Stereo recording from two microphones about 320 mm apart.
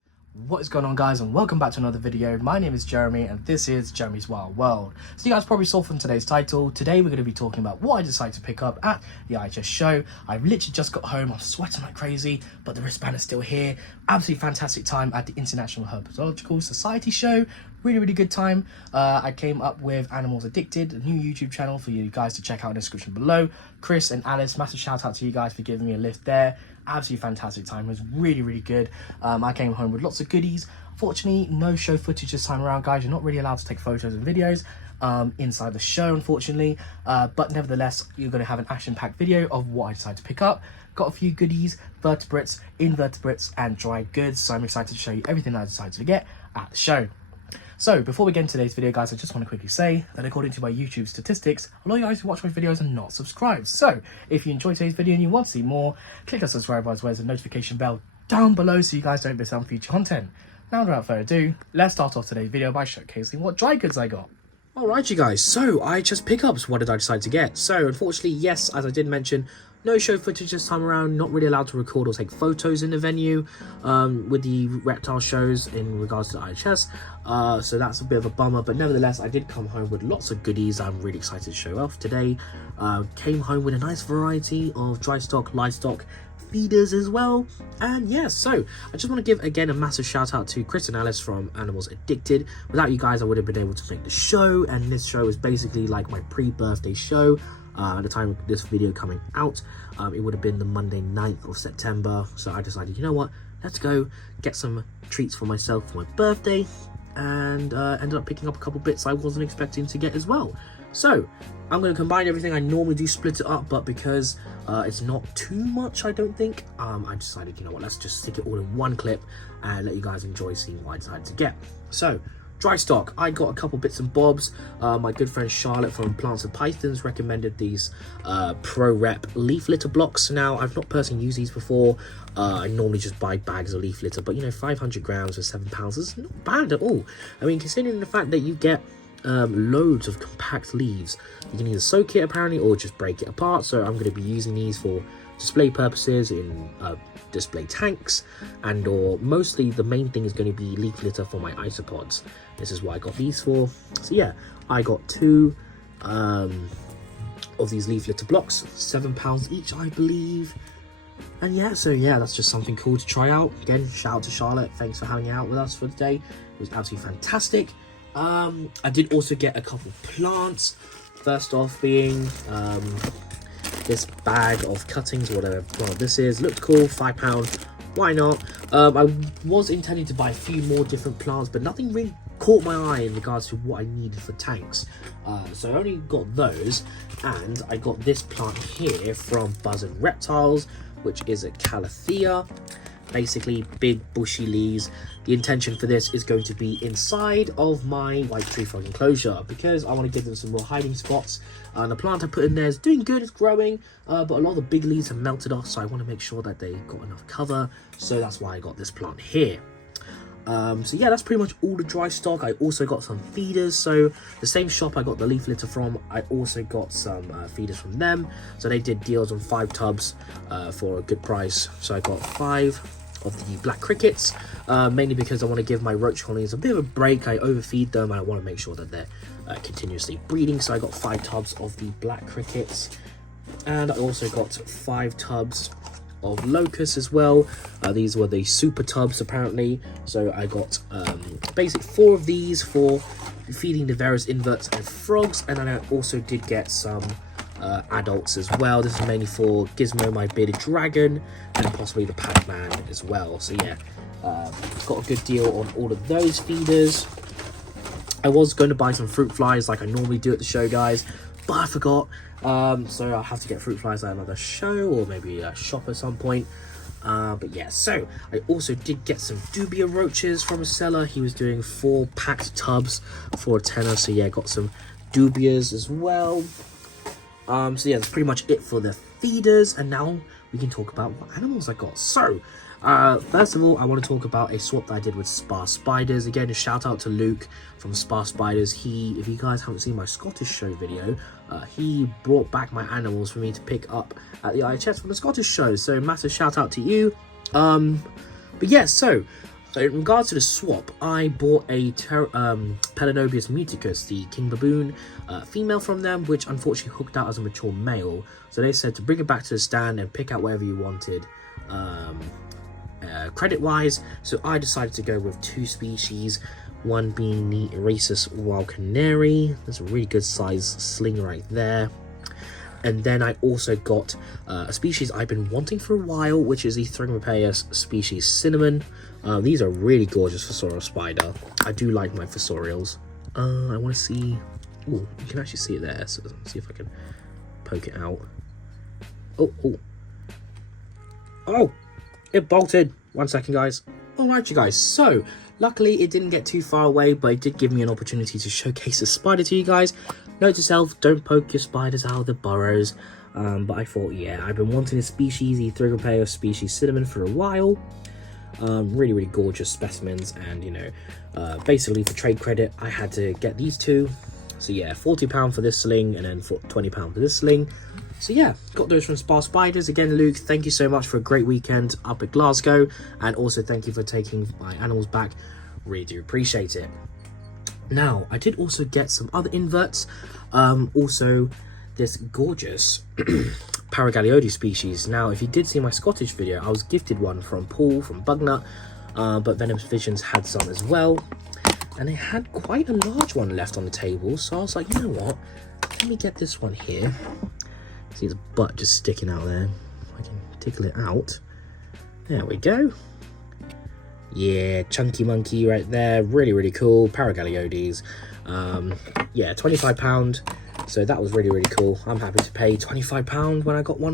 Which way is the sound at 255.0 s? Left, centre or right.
Centre.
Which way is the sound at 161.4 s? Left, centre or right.
Centre.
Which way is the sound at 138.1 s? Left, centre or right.
Centre.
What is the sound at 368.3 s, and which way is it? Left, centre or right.
Speech, centre.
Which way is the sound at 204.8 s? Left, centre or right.
Centre.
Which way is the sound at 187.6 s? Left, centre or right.
Centre.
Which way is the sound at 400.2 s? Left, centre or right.
Centre.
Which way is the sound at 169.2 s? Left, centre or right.
Centre.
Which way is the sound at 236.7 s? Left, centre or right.
Centre.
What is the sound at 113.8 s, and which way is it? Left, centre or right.
Speech, centre.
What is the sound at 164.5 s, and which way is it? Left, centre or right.
Speech, left.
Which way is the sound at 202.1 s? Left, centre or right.
Centre.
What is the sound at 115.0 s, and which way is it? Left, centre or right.
Speech, centre.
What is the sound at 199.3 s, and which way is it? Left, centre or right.
Speech, left.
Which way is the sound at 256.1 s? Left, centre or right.
Centre.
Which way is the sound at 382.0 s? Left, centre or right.
Centre.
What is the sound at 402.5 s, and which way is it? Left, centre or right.
Speech, left.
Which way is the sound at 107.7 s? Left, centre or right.
Centre.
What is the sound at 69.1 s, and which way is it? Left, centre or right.
Speech, centre.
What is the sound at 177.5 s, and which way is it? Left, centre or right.
Speech, centre.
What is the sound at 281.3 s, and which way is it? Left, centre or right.
Speech, centre.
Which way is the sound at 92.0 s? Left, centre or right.
Centre.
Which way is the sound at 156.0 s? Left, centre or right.
Left.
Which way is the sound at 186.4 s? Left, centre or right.
Centre.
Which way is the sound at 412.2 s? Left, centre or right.
Left.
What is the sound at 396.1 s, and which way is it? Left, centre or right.
Speech, centre.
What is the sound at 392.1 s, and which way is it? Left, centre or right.
Speech, centre.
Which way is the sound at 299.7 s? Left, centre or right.
Centre.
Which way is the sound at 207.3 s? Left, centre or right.
Centre.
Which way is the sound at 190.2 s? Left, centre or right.
Centre.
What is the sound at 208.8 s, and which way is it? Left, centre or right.
Speech, centre.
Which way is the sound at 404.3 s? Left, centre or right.
Centre.